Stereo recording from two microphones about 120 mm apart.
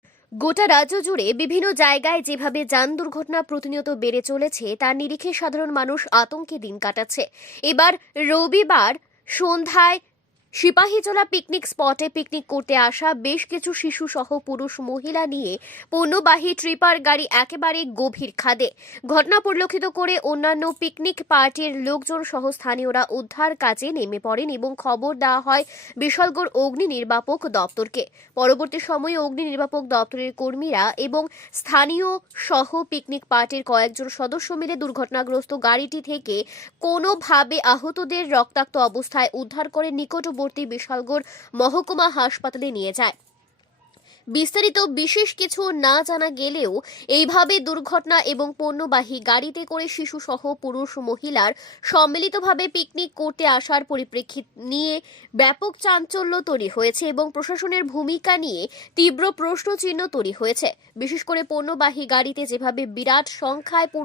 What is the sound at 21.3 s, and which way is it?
A woman's voice, 25° left (ahead or behind).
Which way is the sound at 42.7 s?
35° left (ahead or behind).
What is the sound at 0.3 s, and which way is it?
Speech, 20° left (ahead or behind).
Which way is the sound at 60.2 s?
40° left (ahead or behind).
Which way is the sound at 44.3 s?
40° left (ahead or behind).